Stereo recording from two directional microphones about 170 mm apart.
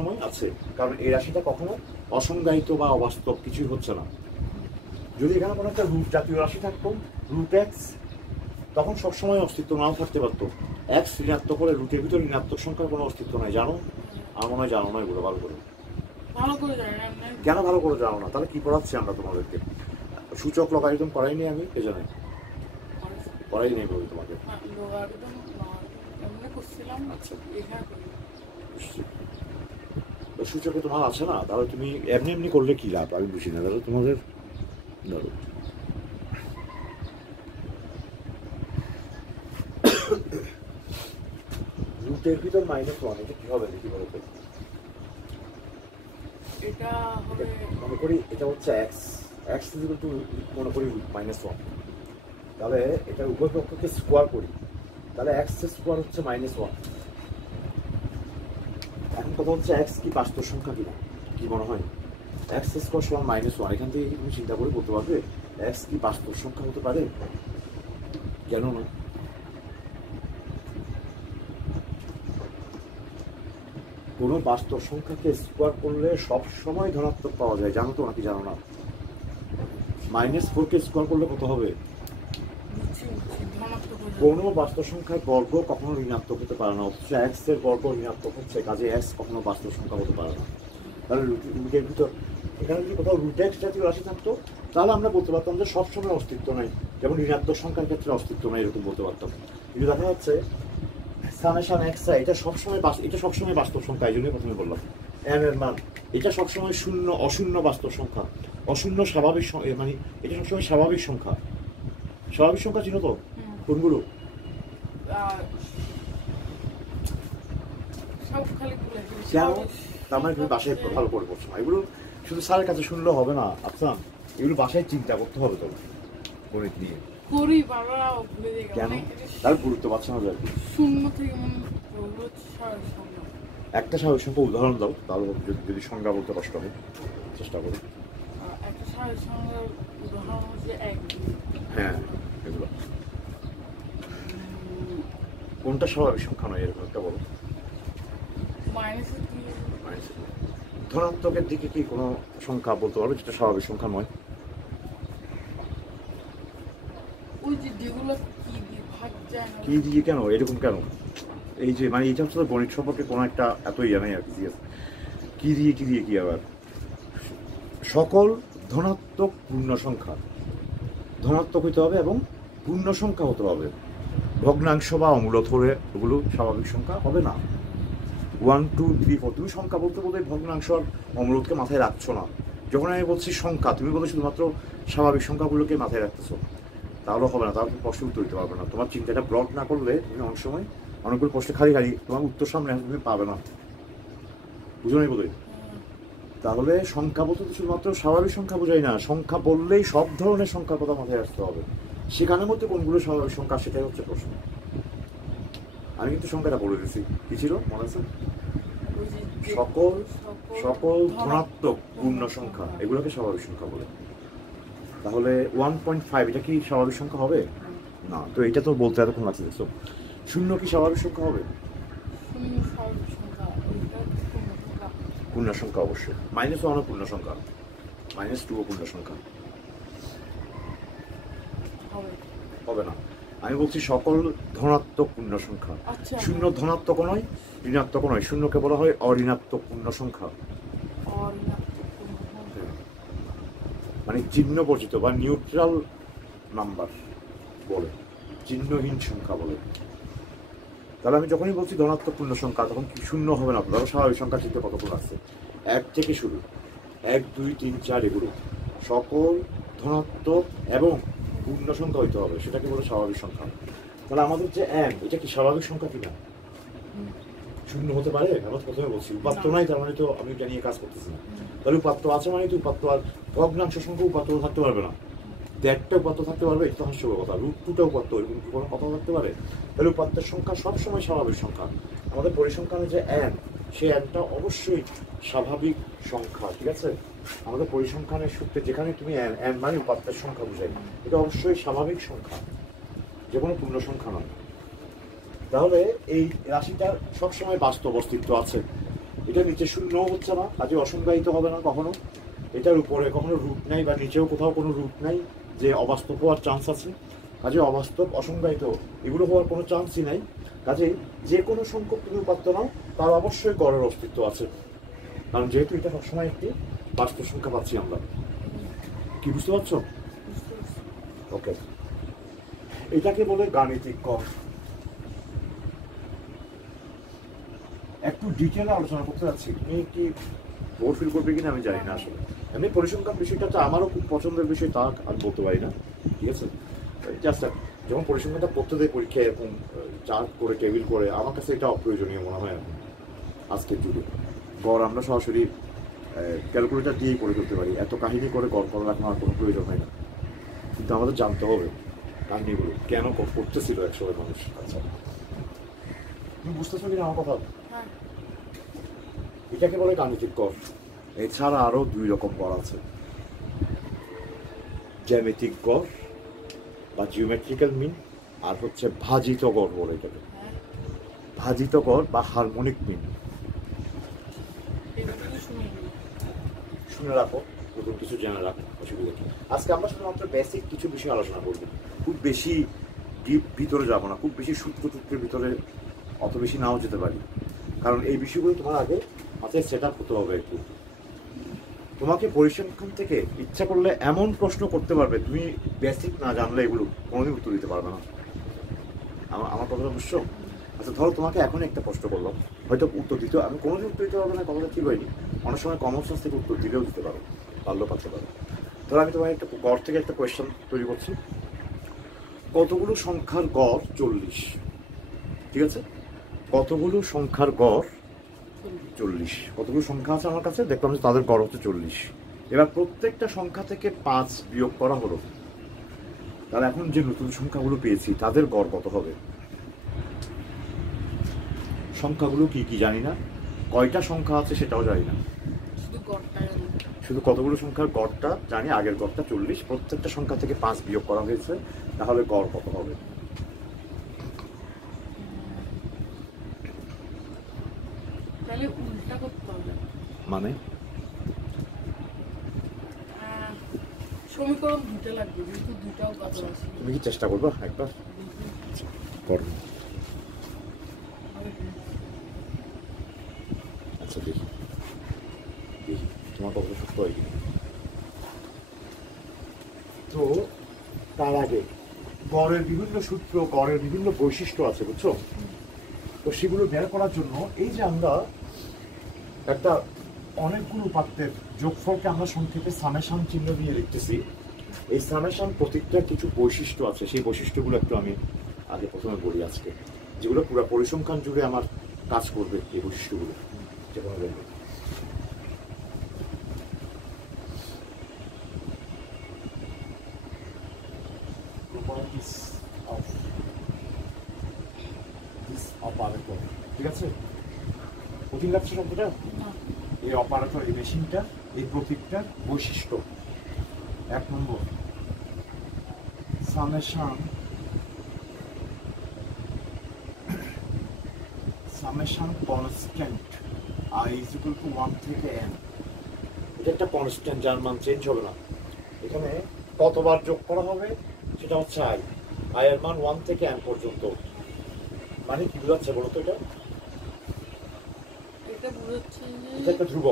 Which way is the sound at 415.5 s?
10° right (ahead or behind).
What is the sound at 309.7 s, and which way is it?
Speech, 25° right (ahead or behind).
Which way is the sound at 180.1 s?
5° right (ahead or behind).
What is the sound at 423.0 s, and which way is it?
Speech, 10° right (ahead or behind).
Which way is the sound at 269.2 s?
40° right (ahead or behind).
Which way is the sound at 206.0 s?
15° right (ahead or behind).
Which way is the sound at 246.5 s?
15° right (ahead or behind).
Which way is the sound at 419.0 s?
10° left (ahead or behind).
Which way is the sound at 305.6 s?
30° right (ahead or behind).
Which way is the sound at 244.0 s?
20° right (ahead or behind).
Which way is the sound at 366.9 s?
45° right (ahead or behind).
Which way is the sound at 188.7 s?
10° right (ahead or behind).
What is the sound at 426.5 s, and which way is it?
Speech, 10° right (ahead or behind).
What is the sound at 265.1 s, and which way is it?
Speech, 30° right (ahead or behind).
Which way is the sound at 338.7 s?
30° right (ahead or behind).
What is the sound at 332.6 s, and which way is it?
A man's voice, 25° right (ahead or behind).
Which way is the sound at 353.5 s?
35° right (ahead or behind).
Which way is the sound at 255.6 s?
30° right (ahead or behind).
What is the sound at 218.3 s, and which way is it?
A man's voice, centre (ahead or behind).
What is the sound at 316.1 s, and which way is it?
Speech, 20° right (ahead or behind).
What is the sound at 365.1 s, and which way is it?
Speech, 50° right (ahead or behind).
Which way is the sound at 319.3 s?
30° right (ahead or behind).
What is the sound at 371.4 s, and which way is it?
Speech, 15° right (ahead or behind).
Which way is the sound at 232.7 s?
Centre (ahead or behind).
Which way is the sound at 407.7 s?
5° right (ahead or behind).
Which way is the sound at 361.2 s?
15° right (ahead or behind).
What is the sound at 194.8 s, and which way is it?
Speech, 25° right (ahead or behind).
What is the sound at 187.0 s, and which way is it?
A man's voice, centre (ahead or behind).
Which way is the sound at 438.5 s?
5° right (ahead or behind).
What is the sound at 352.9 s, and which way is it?
Speech, 45° right (ahead or behind).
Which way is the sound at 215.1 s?
15° right (ahead or behind).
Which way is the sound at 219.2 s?
25° right (ahead or behind).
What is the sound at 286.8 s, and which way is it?
Speech, 15° right (ahead or behind).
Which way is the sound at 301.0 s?
25° right (ahead or behind).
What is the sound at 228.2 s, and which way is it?
A man's voice, 5° right (ahead or behind).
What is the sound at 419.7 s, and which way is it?
Speech, 15° right (ahead or behind).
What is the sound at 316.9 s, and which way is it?
Speech, 30° right (ahead or behind).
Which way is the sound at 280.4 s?
25° right (ahead or behind).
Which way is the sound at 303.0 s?
40° right (ahead or behind).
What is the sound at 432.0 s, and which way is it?
Speech, 35° right (ahead or behind).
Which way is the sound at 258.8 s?
30° right (ahead or behind).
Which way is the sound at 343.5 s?
30° right (ahead or behind).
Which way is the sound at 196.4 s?
20° right (ahead or behind).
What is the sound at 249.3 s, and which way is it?
Speech, 20° right (ahead or behind).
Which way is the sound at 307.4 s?
25° right (ahead or behind).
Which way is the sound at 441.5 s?
15° right (ahead or behind).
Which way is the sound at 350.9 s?
25° right (ahead or behind).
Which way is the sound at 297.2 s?
25° right (ahead or behind).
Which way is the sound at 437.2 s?
10° left (ahead or behind).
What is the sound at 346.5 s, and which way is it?
A man's voice, 20° right (ahead or behind).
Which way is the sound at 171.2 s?
25° right (ahead or behind).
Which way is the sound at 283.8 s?
35° right (ahead or behind).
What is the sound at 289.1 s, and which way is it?
Speech, 5° right (ahead or behind).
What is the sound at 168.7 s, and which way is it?
Speech, 25° right (ahead or behind).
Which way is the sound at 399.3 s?
5° right (ahead or behind).